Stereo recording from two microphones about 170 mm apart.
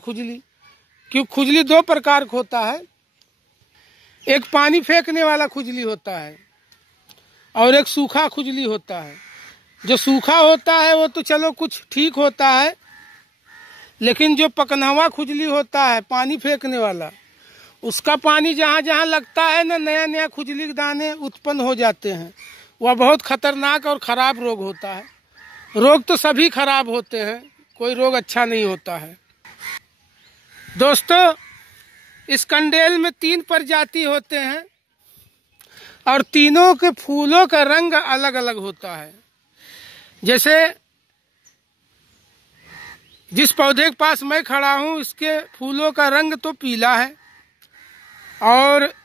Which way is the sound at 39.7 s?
5° left (ahead or behind).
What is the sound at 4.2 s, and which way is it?
Speech, 10° left (ahead or behind).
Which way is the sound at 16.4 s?
20° left (ahead or behind).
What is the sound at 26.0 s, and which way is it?
Speech, 10° left (ahead or behind).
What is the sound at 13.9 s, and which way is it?
Speech, 10° left (ahead or behind).